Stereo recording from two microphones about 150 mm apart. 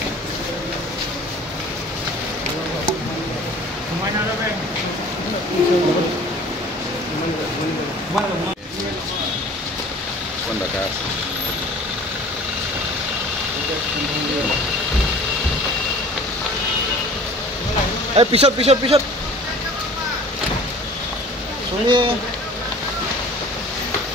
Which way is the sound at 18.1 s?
40° right (ahead or behind).